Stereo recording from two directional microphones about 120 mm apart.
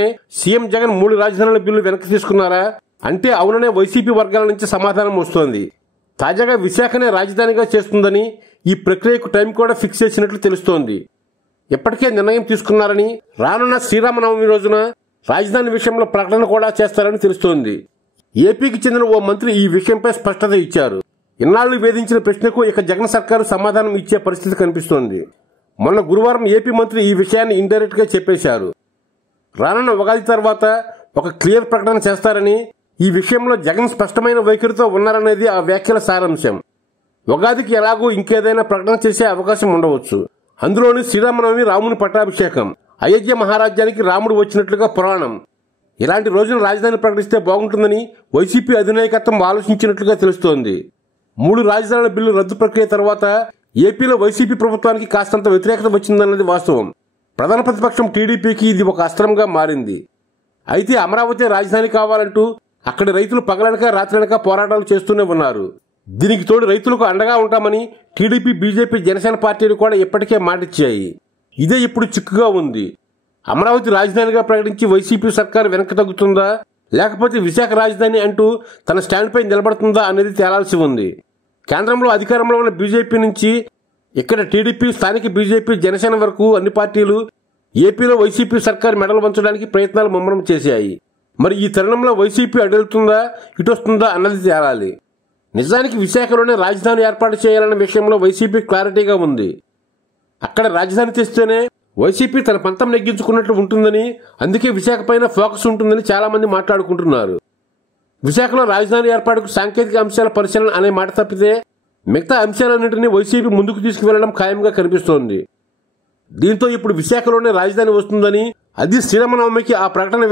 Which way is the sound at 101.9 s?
65° left (ahead or behind).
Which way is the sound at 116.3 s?
35° left (ahead or behind).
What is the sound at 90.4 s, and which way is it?
Speech, 40° left (ahead or behind).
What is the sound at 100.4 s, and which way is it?
A man's voice, 40° left (ahead or behind).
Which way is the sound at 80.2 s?
40° left (ahead or behind).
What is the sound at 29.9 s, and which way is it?
Speech, 45° left (ahead or behind).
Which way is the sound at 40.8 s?
35° left (ahead or behind).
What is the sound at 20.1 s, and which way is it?
Speech, 35° left (ahead or behind).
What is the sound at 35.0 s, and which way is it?
Speech, 40° left (ahead or behind).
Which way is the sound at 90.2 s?
25° left (ahead or behind).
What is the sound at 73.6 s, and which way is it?
A man's voice, 40° left (ahead or behind).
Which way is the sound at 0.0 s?
45° left (ahead or behind).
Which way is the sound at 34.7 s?
25° left (ahead or behind).